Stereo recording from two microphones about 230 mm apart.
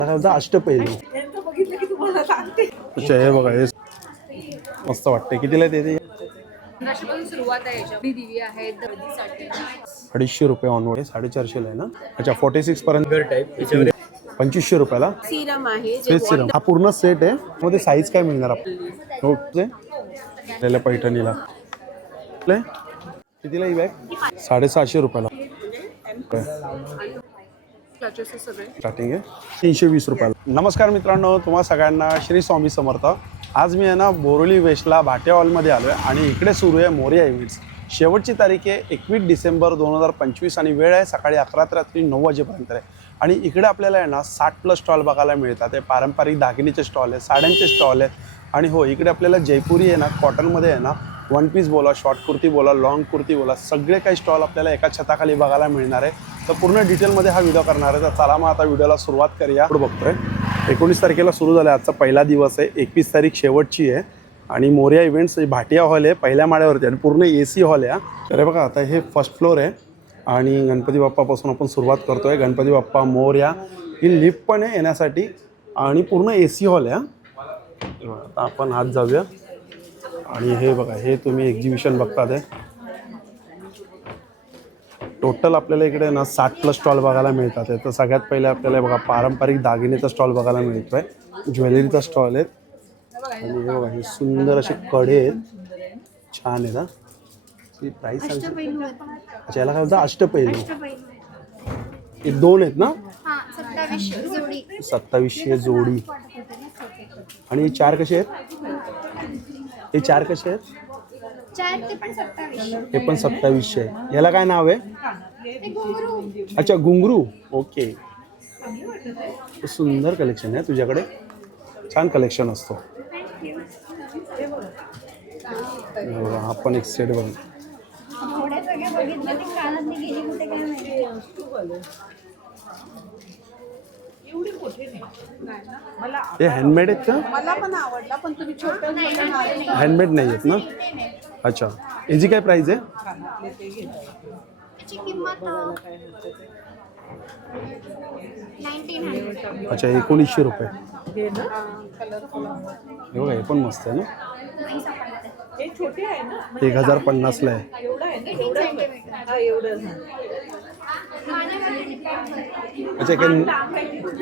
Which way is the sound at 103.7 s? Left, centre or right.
Left.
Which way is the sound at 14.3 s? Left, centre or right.
Centre.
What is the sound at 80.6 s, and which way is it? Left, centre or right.
Speech, centre.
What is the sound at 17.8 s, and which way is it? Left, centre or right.
Speech, centre.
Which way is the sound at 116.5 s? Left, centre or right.
Centre.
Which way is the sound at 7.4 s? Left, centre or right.
Left.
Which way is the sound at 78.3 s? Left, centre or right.
Centre.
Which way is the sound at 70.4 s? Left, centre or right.
Centre.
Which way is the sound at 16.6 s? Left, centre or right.
Right.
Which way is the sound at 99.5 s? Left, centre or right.
Right.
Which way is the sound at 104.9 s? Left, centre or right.
Centre.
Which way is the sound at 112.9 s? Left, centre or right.
Centre.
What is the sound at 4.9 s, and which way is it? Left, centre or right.
Speech, right.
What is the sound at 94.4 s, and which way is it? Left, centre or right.
Speech, right.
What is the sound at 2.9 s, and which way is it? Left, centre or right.
Speech, right.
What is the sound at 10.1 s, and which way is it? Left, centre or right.
Speech, right.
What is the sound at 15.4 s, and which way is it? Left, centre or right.
A woman's voice, left.